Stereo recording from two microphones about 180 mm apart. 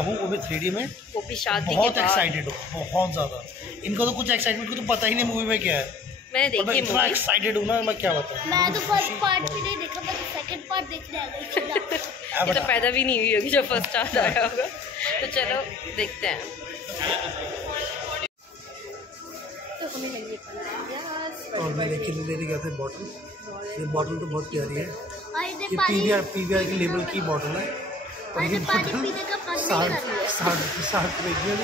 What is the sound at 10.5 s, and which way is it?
Music, 25° right (ahead or behind).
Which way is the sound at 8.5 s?
20° right (ahead or behind).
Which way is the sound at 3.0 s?
10° right (ahead or behind).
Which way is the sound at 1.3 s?
5° left (ahead or behind).